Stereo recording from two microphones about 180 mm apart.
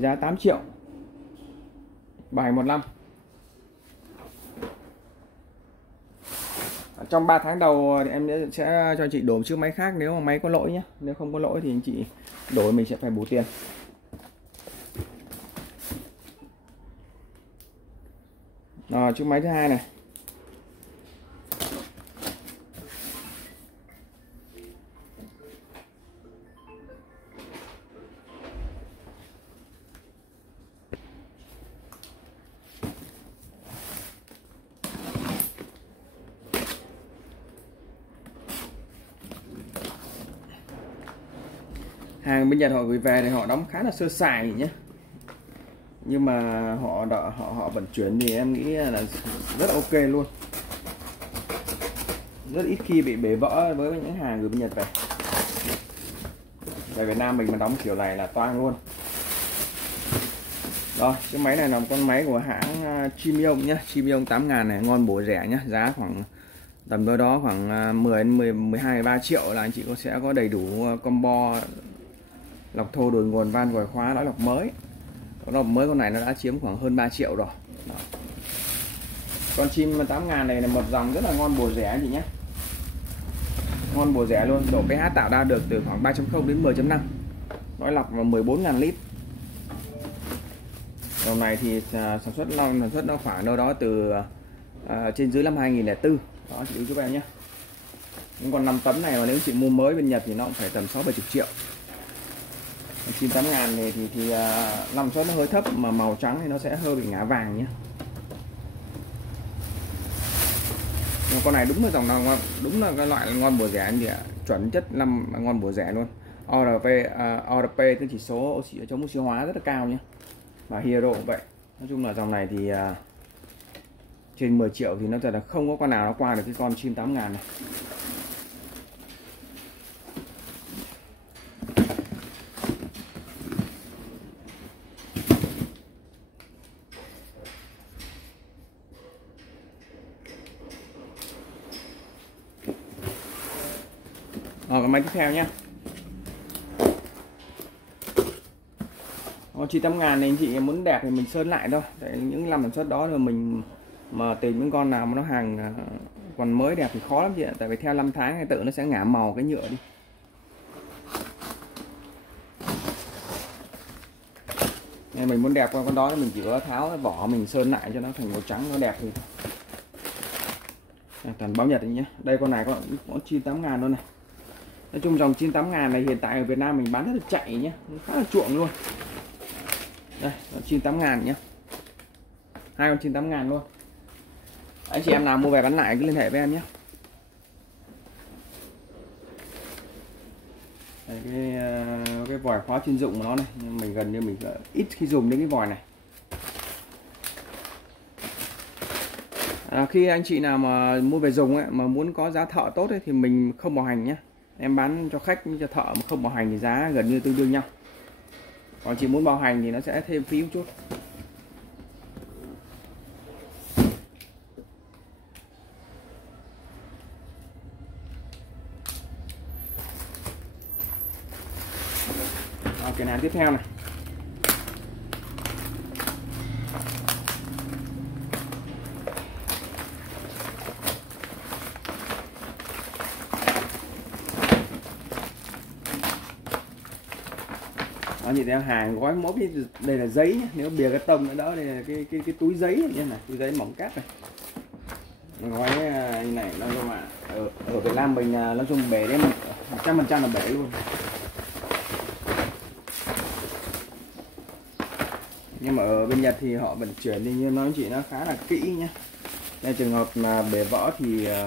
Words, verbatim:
Giá tám triệu, bảy một năm. Trong ba tháng đầu thì em sẽ cho chị đổi một chiếc máy khác nếu mà máy có lỗi nhé. Nếu không có lỗi thì anh chị đổi mình sẽ phải bù tiền. Rồi, chiếc máy thứ hai này. Hàng bên Nhật họ gửi về thì họ đóng khá là sơ sài nhé, nhưng mà họ đợi, họ họ vận chuyển thì em nghĩ là rất là ok luôn, rất ít khi bị bể vỡ với những hàng gửi bên Nhật về. Về Việt Nam mình mà đóng kiểu này là toang luôn. Rồi, cái máy này là một con máy của hãng Chimion nhé, Chimion tám ngàn này, ngon bổ rẻ nhé, giá khoảng tầm đâu đó khoảng mười đến mười hai mười ba triệu là anh chị có sẽ có đầy đủ combo lọc thô, đổi nguồn, van vòi khóa, lõi lọc mới. Lọc mới con này nó đã chiếm khoảng hơn ba triệu rồi. Đó. Con chim tám ngàn này là một dòng rất là ngon bổ rẻ anh chị nhé, ngon bổ rẻ luôn. Độ pH tạo ra được từ khoảng ba chấm không đến mười chấm năm, lõi lọc vào mười bốn nghìn lít. Dòng này thì sản xuất nó sản xuất nó khoảng đâu đó từ uh, trên dưới năm hai nghìn lẻ bốn. Đó chị giúp em nhé. Những con năm tấn này mà nếu chị mua mới bên Nhật thì nó cũng phải tầm sáu bảy mươi triệu. Chim tám ngàn này thì thì uh, năng suất nó hơi thấp, mà màu trắng thì nó sẽ hơi bị ngã vàng nhé. Nhưng con này đúng là dòng ngon, đúng là cái loại ngon bổ rẻ thì chuẩn chất năm ngon bổ rẻ luôn. o rờ pê uh, o rờ pê cái chỉ số oxy chống oxy hóa rất là cao nhé, và Hero cũng vậy. Nói chung là dòng này thì uh, trên mười triệu thì nó thật là không có con nào nó qua được cái con chim tám ngàn này. Rồi, cái máy tiếp theo nhé. Con chim tám ngàn này anh chị muốn đẹp thì mình sơn lại thôi. Tại những năm sản xuất đó rồi mình mà tìm những con nào mà nó hàng còn mới đẹp thì khó lắm chị ạ. Tại vì theo năm tháng hay tự nó sẽ ngả màu cái nhựa đi. Nên mình muốn đẹp qua con đó thì mình chỉ có tháo cái vỏ mình sơn lại cho nó thành màu trắng nó đẹp thì toàn báo Nhật đấy nhé. Đây con này có con chim tám ngàn luôn này. Nói chung dòng chim tám ngàn này hiện tại ở Việt Nam mình bán rất là chạy nhé, khá là chuộng luôn. Đây, chim tám ngàn nhé, hai con chim tám ngàn luôn. Anh chị em nào mua về bán lại cứ liên hệ với em nhé. Đây, cái cái vòi khóa chuyên dụng của nó này, nhưng mình gần như mình ít khi dùng đến cái vòi này. À, khi anh chị nào mà mua về dùng ấy, mà muốn có giá thợ tốt ấy, thì mình không bảo hành nhé. Em bán cho khách cho thợ mà không bảo hành thì giá gần như tương đương nhau. Còn chị muốn bảo hành thì nó sẽ thêm phí một chút. Rồi, cái hàng tiếp theo này. Đó, chị thấy hàng gói mốt đây là giấy nhé. Nếu bìa cái tông nữa đó, đây là cái cái cái túi giấy như này, túi giấy mỏng cát này. Gói như này nói chung là ở, ở Việt Nam mình nói chung bể đến một trăm phần trăm là bể luôn. Nhưng mà ở bên Nhật thì họ vận chuyển thì như nói chị nó khá là kỹ nhé. Đây trường hợp mà bể vỡ thì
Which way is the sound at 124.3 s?
50° left (ahead or behind).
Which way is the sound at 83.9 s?
40° left (ahead or behind).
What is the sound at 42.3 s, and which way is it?
Speech, 50° left (ahead or behind).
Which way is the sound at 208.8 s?
45° left (ahead or behind).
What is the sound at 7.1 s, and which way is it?
Speech, 25° left (ahead or behind).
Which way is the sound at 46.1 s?
50° left (ahead or behind).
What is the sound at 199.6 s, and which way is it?
Speech, 55° left (ahead or behind).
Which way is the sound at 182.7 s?
60° left (ahead or behind).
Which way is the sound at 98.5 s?
45° left (ahead or behind).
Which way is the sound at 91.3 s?
45° left (ahead or behind).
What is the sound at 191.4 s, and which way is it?
Speech, 45° left (ahead or behind).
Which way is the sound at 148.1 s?
Centre (ahead or behind).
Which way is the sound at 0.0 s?
45° left (ahead or behind).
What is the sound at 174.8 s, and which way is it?
Speech, 50° left (ahead or behind).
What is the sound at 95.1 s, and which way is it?
Speech, 50° left (ahead or behind).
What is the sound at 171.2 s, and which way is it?
Speech, 50° left (ahead or behind).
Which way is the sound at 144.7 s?
55° left (ahead or behind).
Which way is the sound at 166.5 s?
35° left (ahead or behind).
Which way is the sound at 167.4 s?
45° left (ahead or behind).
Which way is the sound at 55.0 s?
Centre (ahead or behind).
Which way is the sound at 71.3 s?
60° left (ahead or behind).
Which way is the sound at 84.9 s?
60° left (ahead or behind).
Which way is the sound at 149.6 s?
40° left (ahead or behind).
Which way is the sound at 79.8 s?
45° left (ahead or behind).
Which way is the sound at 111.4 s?
60° left (ahead or behind).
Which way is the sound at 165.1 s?
40° left (ahead or behind).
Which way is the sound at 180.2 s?
40° left (ahead or behind).